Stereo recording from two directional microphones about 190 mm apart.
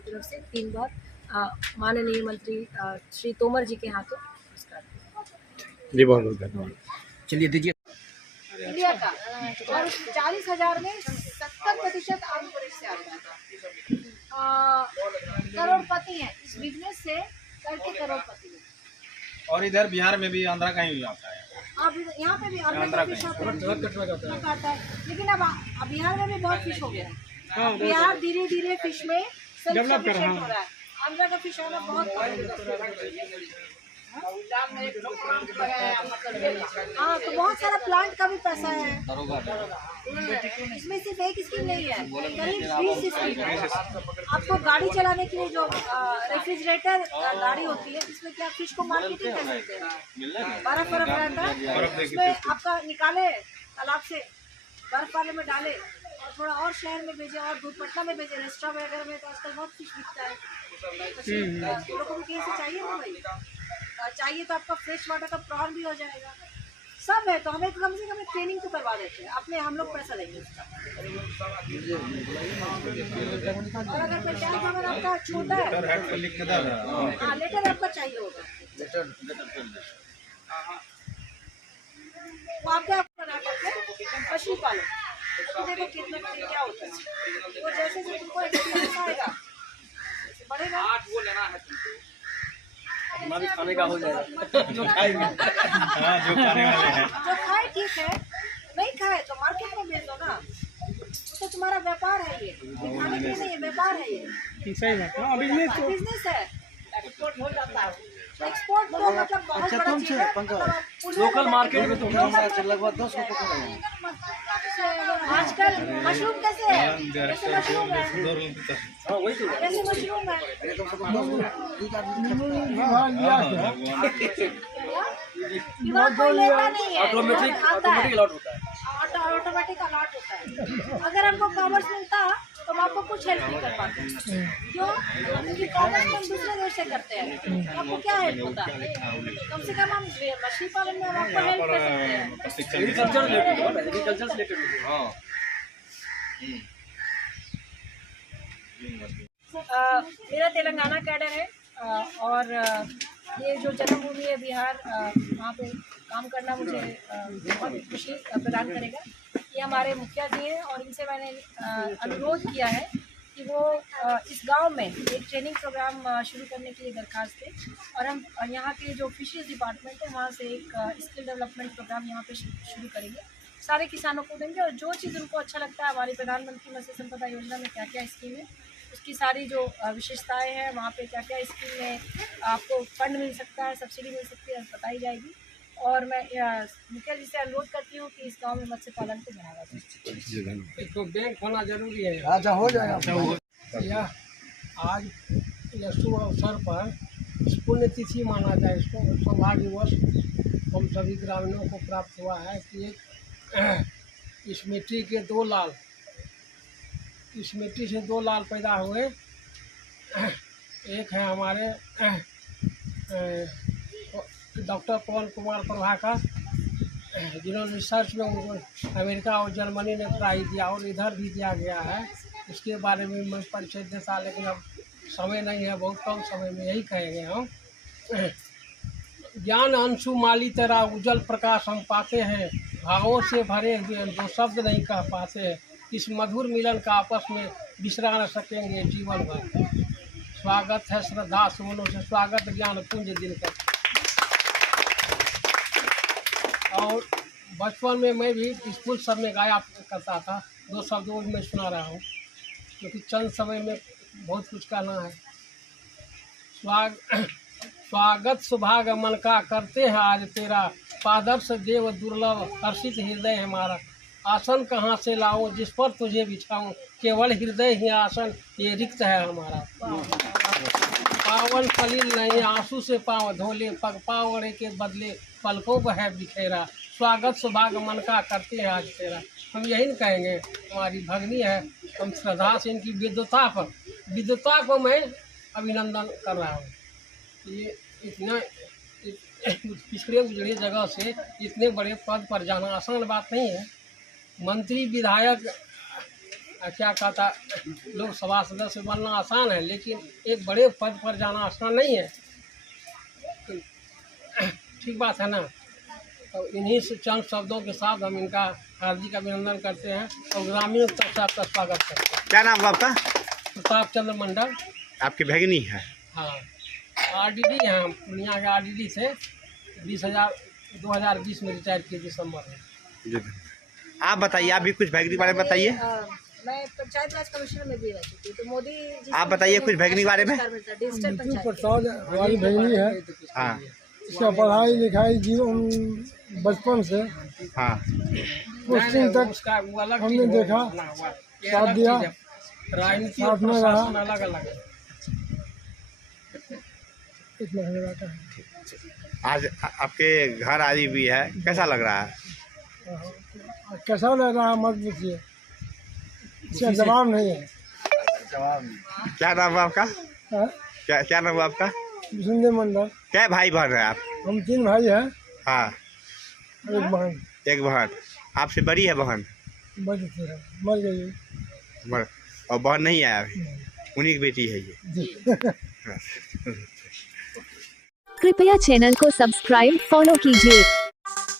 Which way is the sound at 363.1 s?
15° left (ahead or behind).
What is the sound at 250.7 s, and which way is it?
A man's voice, 15° left (ahead or behind).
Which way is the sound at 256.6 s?
10° left (ahead or behind).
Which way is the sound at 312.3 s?
15° left (ahead or behind).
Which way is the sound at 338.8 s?
15° right (ahead or behind).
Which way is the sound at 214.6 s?
20° left (ahead or behind).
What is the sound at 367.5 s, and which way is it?
Speech, 10° left (ahead or behind).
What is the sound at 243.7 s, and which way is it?
Clapping, 45° left (ahead or behind).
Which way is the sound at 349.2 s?
10° left (ahead or behind).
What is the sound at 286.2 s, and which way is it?
Speech, 10° left (ahead or behind).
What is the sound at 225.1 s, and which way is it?
Speech, 15° left (ahead or behind).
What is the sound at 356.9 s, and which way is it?
Speech, 20° right (ahead or behind).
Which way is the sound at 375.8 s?
10° left (ahead or behind).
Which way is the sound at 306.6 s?
10° left (ahead or behind).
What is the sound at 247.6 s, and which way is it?
A man's voice, 15° left (ahead or behind).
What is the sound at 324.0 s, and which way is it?
A man's voice, 10° left (ahead or behind).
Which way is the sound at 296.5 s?
15° left (ahead or behind).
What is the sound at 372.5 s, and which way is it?
Speech, 15° left (ahead or behind).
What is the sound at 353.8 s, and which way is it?
Speech, 15° right (ahead or behind).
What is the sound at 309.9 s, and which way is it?
A man's voice, 15° left (ahead or behind).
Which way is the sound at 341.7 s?
20° right (ahead or behind).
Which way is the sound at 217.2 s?
20° left (ahead or behind).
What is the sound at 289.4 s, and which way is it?
Speech, 15° left (ahead or behind).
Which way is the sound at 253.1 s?
10° left (ahead or behind).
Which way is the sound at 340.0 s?
20° right (ahead or behind).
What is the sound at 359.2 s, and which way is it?
Speech, 15° left (ahead or behind).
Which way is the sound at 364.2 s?
15° right (ahead or behind).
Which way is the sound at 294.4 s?
15° left (ahead or behind).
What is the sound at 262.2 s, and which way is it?
Speech, 10° left (ahead or behind).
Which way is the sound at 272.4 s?
10° left (ahead or behind).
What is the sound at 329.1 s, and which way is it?
A man's voice, 10° left (ahead or behind).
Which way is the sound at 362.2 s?
15° right (ahead or behind).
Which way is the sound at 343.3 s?
15° right (ahead or behind).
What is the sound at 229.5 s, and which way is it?
Speech, 15° left (ahead or behind).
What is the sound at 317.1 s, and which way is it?
A man's voice, 20° left (ahead or behind).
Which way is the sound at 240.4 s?
15° left (ahead or behind).